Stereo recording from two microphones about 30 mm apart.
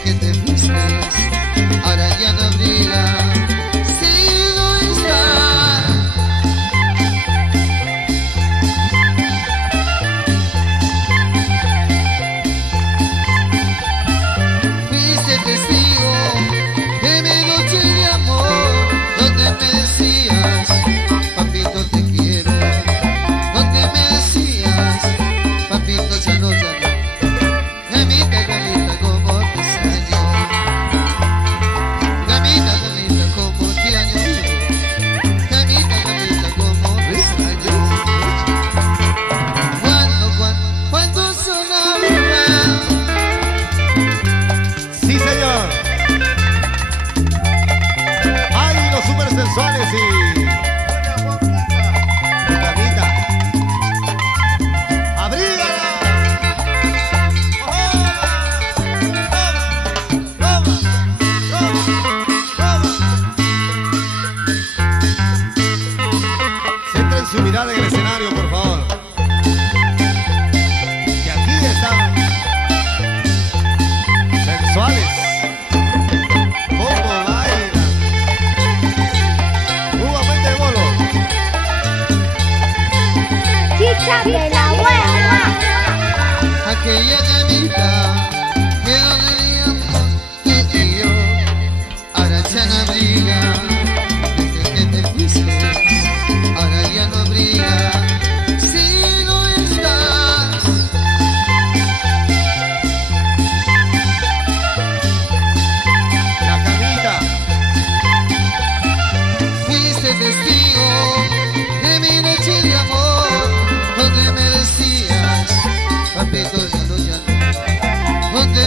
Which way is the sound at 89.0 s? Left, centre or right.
Right.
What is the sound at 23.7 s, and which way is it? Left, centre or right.
Music, right.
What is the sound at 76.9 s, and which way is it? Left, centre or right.
Music, right.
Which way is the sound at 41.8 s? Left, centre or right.
Right.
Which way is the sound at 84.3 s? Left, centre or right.
Centre.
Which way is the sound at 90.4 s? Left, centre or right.
Right.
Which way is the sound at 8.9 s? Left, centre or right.
Right.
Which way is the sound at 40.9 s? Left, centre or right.
Right.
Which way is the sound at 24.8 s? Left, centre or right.
Right.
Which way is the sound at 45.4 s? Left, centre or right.
Right.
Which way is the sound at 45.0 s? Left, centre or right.
Right.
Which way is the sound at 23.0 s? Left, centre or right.
Right.